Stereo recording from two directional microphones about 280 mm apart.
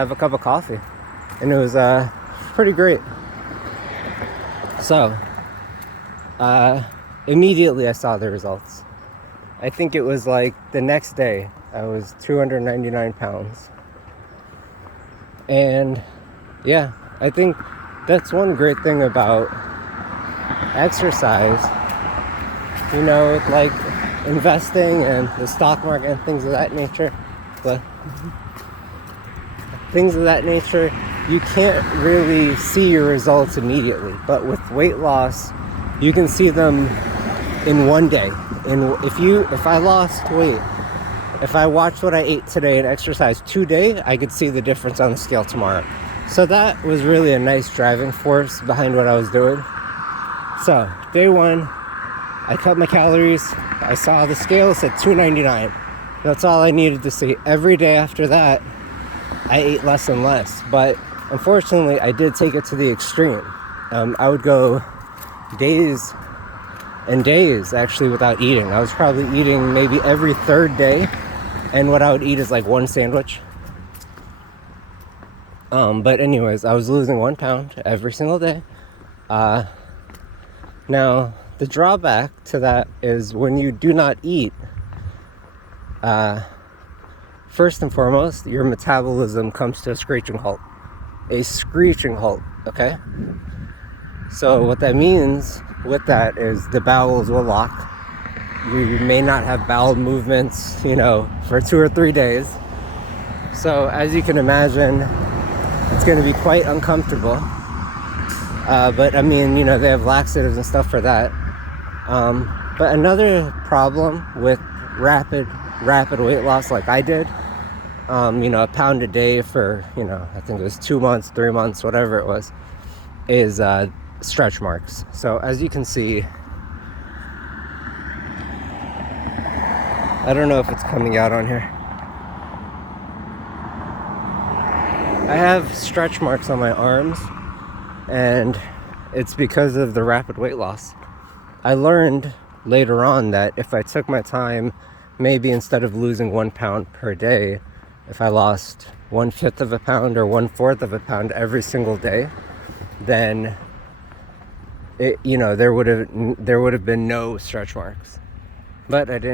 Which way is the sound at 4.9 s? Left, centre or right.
Centre.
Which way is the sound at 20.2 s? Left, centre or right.
Centre.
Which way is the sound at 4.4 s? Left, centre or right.
Right.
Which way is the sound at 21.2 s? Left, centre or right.
Centre.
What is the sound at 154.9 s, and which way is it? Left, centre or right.
Speech, centre.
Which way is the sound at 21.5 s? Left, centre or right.
Right.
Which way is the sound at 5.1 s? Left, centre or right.
Right.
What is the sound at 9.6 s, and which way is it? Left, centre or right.
Speech, centre.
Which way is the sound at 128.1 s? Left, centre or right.
Centre.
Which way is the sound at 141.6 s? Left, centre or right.
Centre.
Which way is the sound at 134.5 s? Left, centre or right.
Right.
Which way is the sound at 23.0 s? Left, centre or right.
Centre.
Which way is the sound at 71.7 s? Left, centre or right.
Centre.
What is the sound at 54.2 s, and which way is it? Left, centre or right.
Speech, right.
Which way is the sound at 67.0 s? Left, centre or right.
Centre.